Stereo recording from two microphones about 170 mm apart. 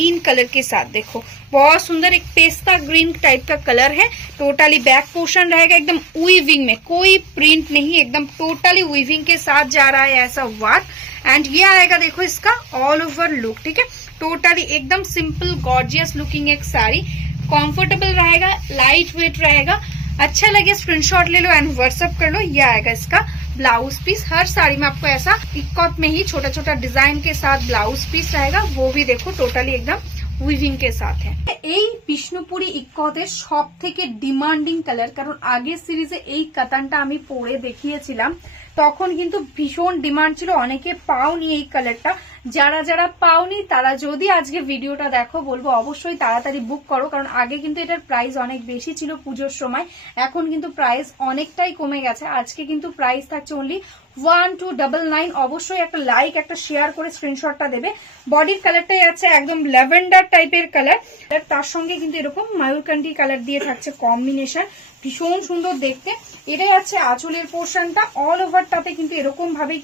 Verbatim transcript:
Green colour के साथ देखो बहुत सुंदर एक पेस्ता ग्रीन टाइप का कलर है। टोटली बैक पोर्शन रहेगा एकदम वीविंग में, कोई प्रिंट नहीं, एकदम टोटली वीविंग के साथ जा रहा है ऐसा वर्क। एंड ये आएगा देखो इसका ऑल ओवर लुक, ठीक है। टोटली एकदम सिंपल गॉर्जियस लुकिंग एक साड़ी, कंफर्टेबल रहेगा, लाइट वेट रहेगा। अच्छा लगे स्क्रीनशॉट ले लो एंड व्हाट्सअप कर लो। ये आएगा इसका ब्लाउज पीस। हर साड़ी में आपको ऐसा इकॉट में ही छोटा छोटा डिजाइन के साथ ब्लाउज पीस रहेगा, वो भी देखो टोटली एकदम উইভিং के साथ है। এই বিষ্ণুপুরি ইক্কতের সব থেকে ডিমান্ডিং কালার, কারণ আগের সিরিজে এই কাতানটা আমি পরে দেখিয়েছিলাম, তখন কিন্তু ভীষণ ডিমান্ড ছিল, অনেকে পাওনি এই কালারটা। যারা যারা পাওনি তারা যদি আজকে ভিডিওটা দেখো বলবো অবশ্যই তাড়াতাড়ি বুক করো, কারণ আগে কিন্তু এটার প্রাইস অনেক বেশি ছিল পুজোর সময়, এখন কিন্তু প্রাইস অনেকটাই কমে গেছে। আজকে কিন্তু প্রাইস থাকছে only one two double nine. অবশ্যই একটা লাইক একটা শেয়ার করে স্ক্রিনশটটা দেবে। বডির কালারটাই আছে একদম ল্যাভেন্ডার টাইপের কালার, তার সঙ্গে কিন্তু এরকম ময়ূরকান্তি কালার দিয়ে থাকছে কম্বিনেশন, ভীষণ সুন্দর দেখতে। এটাই আছে আঁচলের পোর্শনটা, অল ওভারটাতে কিন্তু এরকম ভাবে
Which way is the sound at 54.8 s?
25° left (ahead or behind).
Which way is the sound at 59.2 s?
30° left (ahead or behind).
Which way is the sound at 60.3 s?
50° left (ahead or behind).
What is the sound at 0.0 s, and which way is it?
A woman's voice, 30° left (ahead or behind).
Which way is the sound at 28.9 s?
15° left (ahead or behind).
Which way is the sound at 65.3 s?
25° left (ahead or behind).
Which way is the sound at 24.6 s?
15° left (ahead or behind).